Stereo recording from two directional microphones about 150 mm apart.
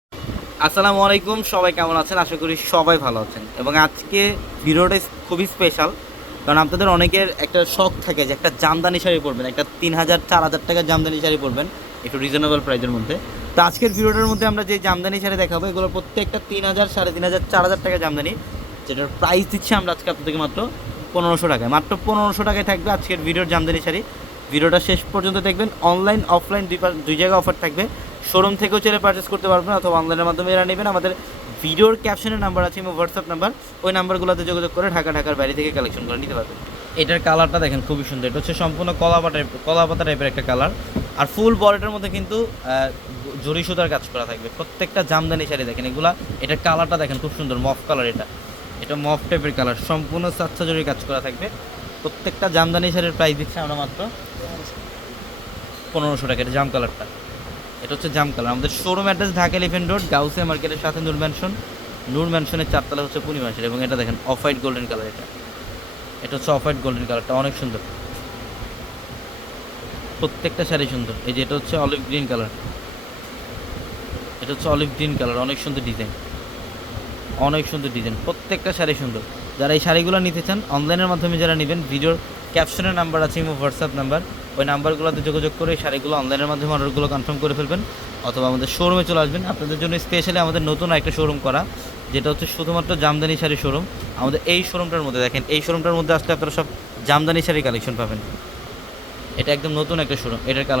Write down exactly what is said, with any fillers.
আসসালামু আলাইকুম, সবাই কেমন আছেন? আশা করি সবাই ভালো আছেন। এবং আজকে ভিডিওটা খুবই স্পেশাল, কারণ আপনাদের অনেকের একটা শখ থাকে যে একটা জামদানি শাড়ি পরবেন, একটা তিন হাজার চার হাজার টাকার জামদানি শাড়ি পরবেন একটু রিজনেবল প্রাইসের মধ্যে। তো আজকের ভিডিওটার মধ্যে আমরা যে জামদানি শাড়ি দেখাবো এগুলো প্রত্যেকটা তিন হাজার সাড়ে তিন হাজার চার হাজার টাকা জামদানি, যেটার প্রাইস দিচ্ছে আমরা আজকে আপনাদেরকে মাত্র পনেরোশো টাকায়। মাত্র পনেরোশো টাকায় থাকবে আজকের ভিডিওর জামদানি শাড়ি। ভিডিওটা শেষ পর্যন্ত দেখবেন। অনলাইন অফলাইন দুই দুই জায়গায় অফার থাকবে। শোরুম থেকেও চলে পারচেস করতে পারবেন অথবা অনলাইনের মাধ্যমে এরা নেবেন। আমাদের ভিডিওর ক্যাপশনের নাম্বার আছে এবং হোয়াটসঅ্যাপ নাম্বার, ওই নাম্বারগুলোতে যোগাযোগ করে ঢাকা ঢাকার বাইরে থেকে কালেকশন করে নিতে পারবেন। এটার কালারটা দেখেন খুবই সুন্দর, এটা হচ্ছে সম্পূর্ণ কলা পাতা কলা পাতা টাইপের একটা কালার। আর ফুল বডিটার মধ্যে কিন্তু জরি সুতার কাজ করা থাকবে প্রত্যেকটা জামদানি শাড়ি। দেখেন এগুলা, এটার কালারটা দেখেন খুব সুন্দর মফ কালার, এটা এটা মফ টাইপের কালার, সম্পূর্ণ সাচ্চা জরি কাজ করা থাকবে। প্রত্যেকটা জামদানি শাড়ির প্রাইস দিচ্ছে আমরা মাত্র পনেরোশো টাকা। এটা জাম কালারটা, এটা হচ্ছে জাম কালার। আমাদের showroom address Dhaka elephant road, Gausia মার্কেটের সাথে নূর ম্যানশন। নূর ম্যানশনের চারতলা হচ্ছে পূর্ণিমাসের। এবং এটা দেখেন অফ হোয়াইট গোল্ডেন কালার, এটা এটা হচ্ছে অফ হোয়াইট গোল্ডেন কালারটা, অনেক সুন্দর। প্রত্যেকটা শাড়ি সুন্দর। এই যে এটা হচ্ছে অলিভ গ্রিন কালার, এটা হচ্ছে অলিভ গ্রিন কালার, অনেক সুন্দর ডিজাইন, অনেক সুন্দর ডিজাইন। প্রত্যেকটা শাড়ি সুন্দর। যারা এই শাড়িগুলো নিতে চান অনলাইনের মাধ্যমে যারা নেবেন, ভিডিওর ক্যাপশনের নাম্বার আছে এবং হোয়াটসঅ্যাপ নাম্বার, ওই নাম্বারগুলোতে যোগাযোগ করে এই শাড়িগুলো অনলাইনের মাধ্যমে অর্ডারগুলো কনফার্ম করে ফেলবেন অথবা আমাদের শোরুমে চলে আসবেন। আপনাদের জন্য স্পেশালি আমাদের নতুন একটা শোরুম করা, যেটা হচ্ছে শুধুমাত্র জামদানি শাড়ি শোরুম। আমাদের এই শোরুমটার মধ্যে দেখেন, এই শোরুমটার মধ্যে আসলে আপনারা সব জামদানি শাড়ি কালেকশন পাবেন। এটা একদম নতুন একটা শোরুম। এটার কালার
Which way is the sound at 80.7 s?
15° right (ahead or behind).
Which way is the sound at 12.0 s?
10° right (ahead or behind).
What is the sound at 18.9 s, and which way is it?
Speech, 30° right (ahead or behind).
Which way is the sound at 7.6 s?
35° right (ahead or behind).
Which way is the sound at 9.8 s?
15° right (ahead or behind).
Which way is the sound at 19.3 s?
20° right (ahead or behind).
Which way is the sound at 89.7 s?
15° left (ahead or behind).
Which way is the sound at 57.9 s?
10° right (ahead or behind).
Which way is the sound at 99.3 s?
5° right (ahead or behind).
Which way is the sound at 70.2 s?
10° right (ahead or behind).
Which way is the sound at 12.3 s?
5° left (ahead or behind).